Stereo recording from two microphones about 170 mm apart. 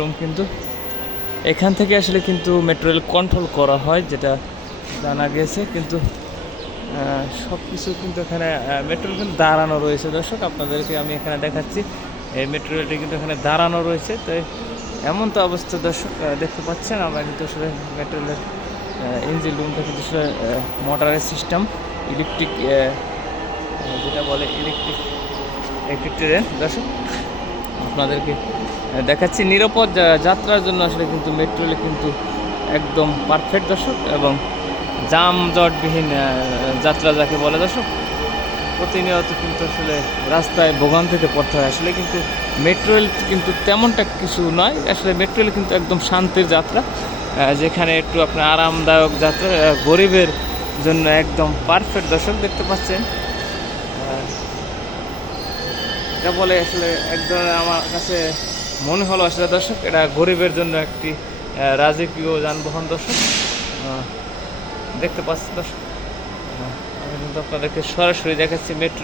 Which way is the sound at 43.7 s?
30° left (ahead or behind).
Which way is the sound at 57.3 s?
10° left (ahead or behind).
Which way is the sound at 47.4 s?
Centre (ahead or behind).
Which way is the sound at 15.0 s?
20° left (ahead or behind).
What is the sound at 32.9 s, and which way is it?
A man's voice, 30° left (ahead or behind).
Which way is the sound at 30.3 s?
30° left (ahead or behind).